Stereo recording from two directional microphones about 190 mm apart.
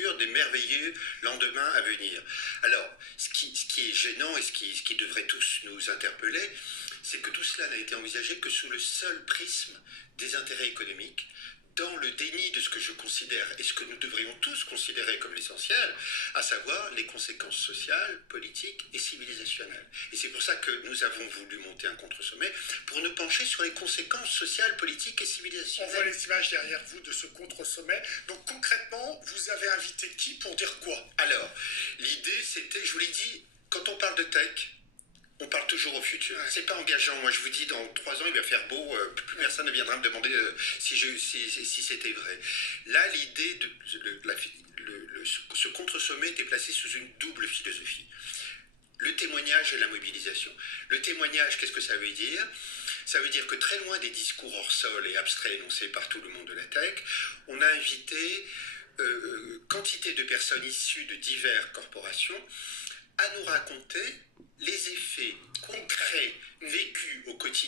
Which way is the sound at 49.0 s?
45° left (ahead or behind).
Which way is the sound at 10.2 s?
45° left (ahead or behind).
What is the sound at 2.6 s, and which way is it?
A man's voice, 45° left (ahead or behind).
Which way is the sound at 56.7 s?
45° left (ahead or behind).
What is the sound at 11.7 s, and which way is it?
A man's voice, 45° left (ahead or behind).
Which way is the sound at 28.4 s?
45° left (ahead or behind).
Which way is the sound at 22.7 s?
45° left (ahead or behind).